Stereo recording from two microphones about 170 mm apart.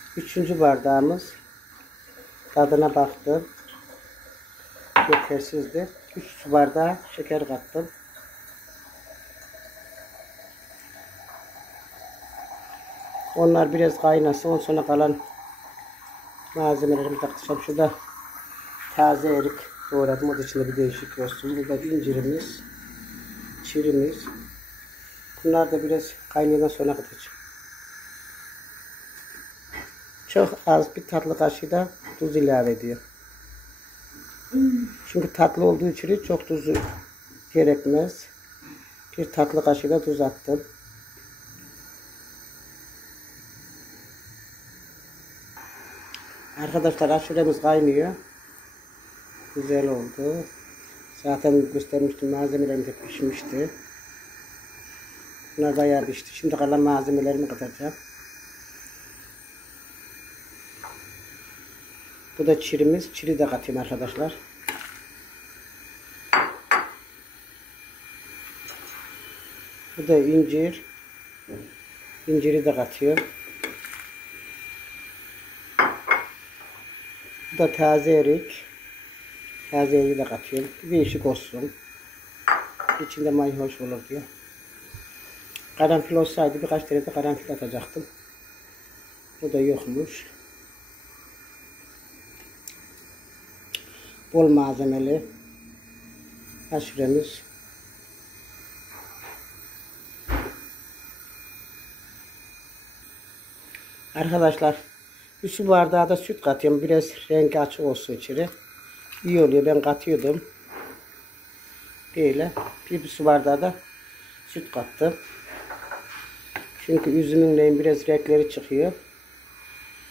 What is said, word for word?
Üçüncü bardağımız. Tadına baktım. Yetersizdir. üç su bardağı şeker kattım. Onlar biraz kaynasın. Ondan sonra kalan malzemelerimi takacağım. Şurada taze erik doğradım. O da içinde bir değişik olsun. Burada incirimiz, çirimiz. Bunlar da biraz kaynadan sonra katacağım. Çok az bir tatlı kaşığı da tuz ilave ediyor. Çünkü tatlı olduğu için çok tuzu gerekmez. Bir tatlı kaşığı da tuz attım. Arkadaşlar aşuremiz kaynıyor. Güzel oldu. Zaten göstermiştim, malzemelerim de pişmişti. Bunlar bayağı pişti. Şimdi kalan malzemelerimi katacağım. Bu da çirimiz. Çiri de katayım arkadaşlar. Bu da incir. İnciri de katıyorum. Bu da taze erik. Taze eriği de katıyorum. Değişik olsun. İçinde mayhoş olur diye. Karanfil olsaydı birkaç tane de karanfil atacaktım. Bu da yokmuş. Bol malzemeli aşuremiz. Arkadaşlar bir su bardağı da süt katıyorum. Biraz rengi açık olsun içeri. İyi oluyor. Ben katıyordum. Böyle bir, bir su bardağı da süt kattım. Çünkü üzümünle biraz renkleri çıkıyor.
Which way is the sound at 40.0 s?
Centre (ahead or behind).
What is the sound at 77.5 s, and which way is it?
Speech, centre (ahead or behind).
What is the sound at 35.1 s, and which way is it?
Speech, 5° left (ahead or behind).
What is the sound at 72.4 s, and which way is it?
Speech, centre (ahead or behind).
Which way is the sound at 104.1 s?
Centre (ahead or behind).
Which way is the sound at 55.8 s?
Centre (ahead or behind).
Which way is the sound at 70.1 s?
5° right (ahead or behind).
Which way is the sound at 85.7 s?
Centre (ahead or behind).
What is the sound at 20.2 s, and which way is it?
Speech, centre (ahead or behind).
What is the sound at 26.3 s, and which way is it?
Speech, centre (ahead or behind).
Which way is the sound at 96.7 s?
Centre (ahead or behind).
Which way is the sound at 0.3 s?
5° left (ahead or behind).